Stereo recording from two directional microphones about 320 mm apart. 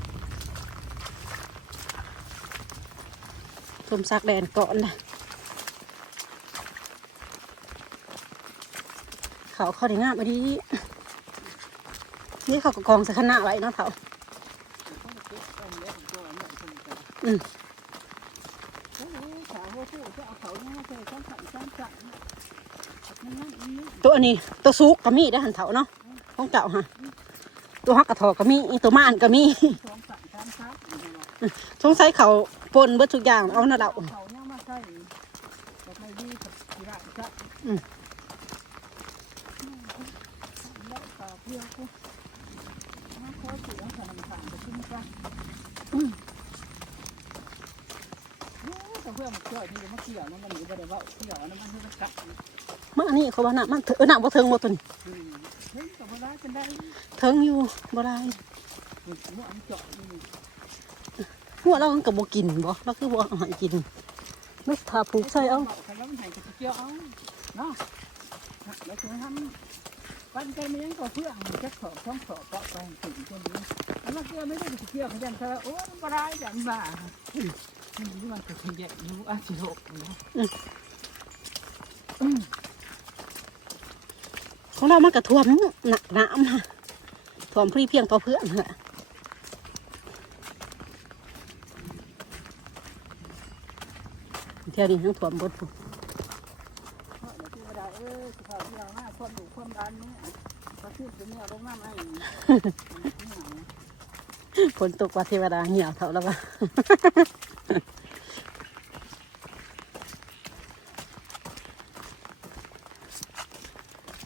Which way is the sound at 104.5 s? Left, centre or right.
Centre.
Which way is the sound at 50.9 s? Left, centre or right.
Right.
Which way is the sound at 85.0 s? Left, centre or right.
Centre.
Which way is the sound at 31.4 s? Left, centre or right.
Centre.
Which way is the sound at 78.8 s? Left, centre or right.
Centre.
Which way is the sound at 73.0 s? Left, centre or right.
Centre.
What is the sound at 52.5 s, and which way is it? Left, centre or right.
Speech, centre.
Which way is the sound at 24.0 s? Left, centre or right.
Centre.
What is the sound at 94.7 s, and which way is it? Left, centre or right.
Speech, centre.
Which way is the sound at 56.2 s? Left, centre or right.
Right.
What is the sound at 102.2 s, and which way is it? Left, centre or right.
Speech, centre.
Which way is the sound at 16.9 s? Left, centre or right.
Centre.